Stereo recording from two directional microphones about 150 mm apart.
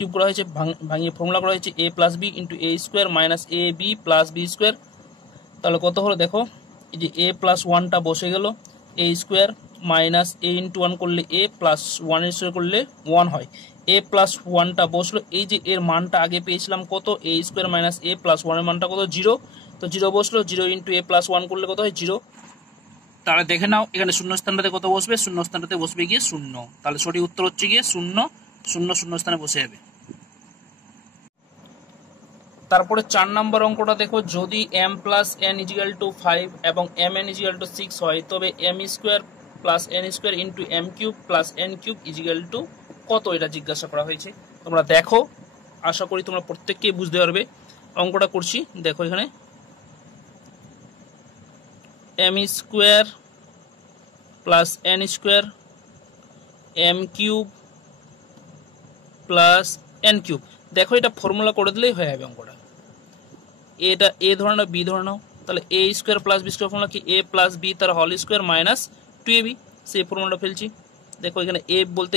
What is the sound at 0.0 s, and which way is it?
Speech, 30° left (ahead or behind).